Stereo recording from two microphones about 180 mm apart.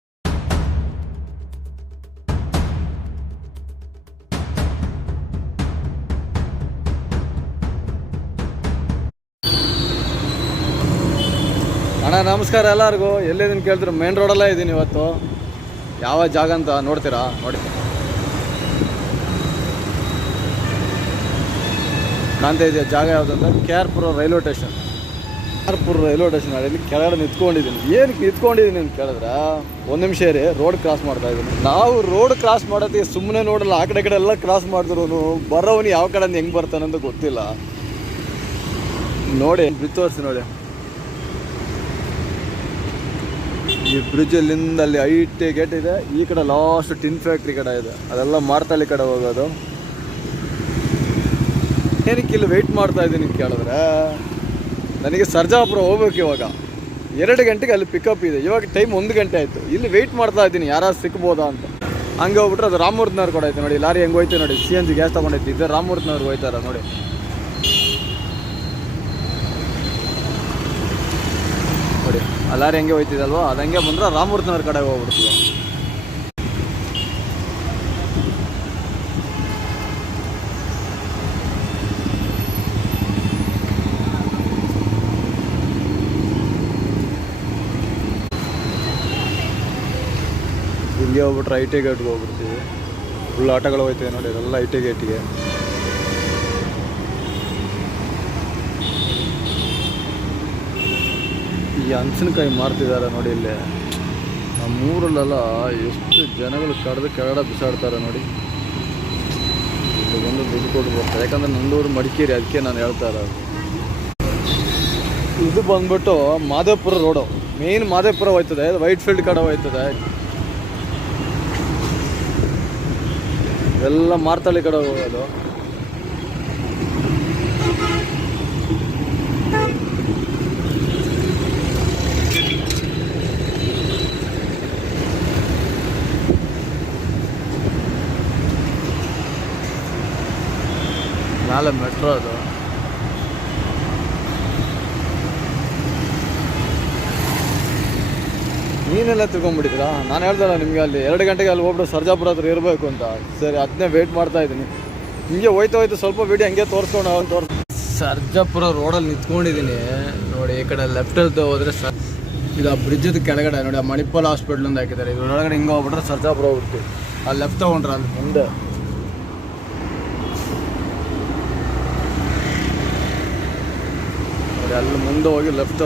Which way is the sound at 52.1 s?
Centre (ahead or behind).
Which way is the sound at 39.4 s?
Centre (ahead or behind).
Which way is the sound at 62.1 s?
5° left (ahead or behind).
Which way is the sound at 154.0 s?
5° right (ahead or behind).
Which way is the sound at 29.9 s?
Centre (ahead or behind).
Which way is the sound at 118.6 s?
5° left (ahead or behind).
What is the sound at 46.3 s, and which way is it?
Speech, 30° right (ahead or behind).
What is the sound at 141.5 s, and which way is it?
Speech, 5° right (ahead or behind).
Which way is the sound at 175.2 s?
Centre (ahead or behind).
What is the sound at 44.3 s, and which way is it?
Speech, centre (ahead or behind).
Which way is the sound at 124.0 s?
Centre (ahead or behind).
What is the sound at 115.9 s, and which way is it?
Speech, centre (ahead or behind).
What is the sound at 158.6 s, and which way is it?
Speech, centre (ahead or behind).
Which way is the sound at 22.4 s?
5° right (ahead or behind).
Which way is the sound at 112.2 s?
5° right (ahead or behind).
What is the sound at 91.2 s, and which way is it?
Speech, 5° right (ahead or behind).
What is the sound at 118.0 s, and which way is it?
Speech, 15° right (ahead or behind).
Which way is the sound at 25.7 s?
Centre (ahead or behind).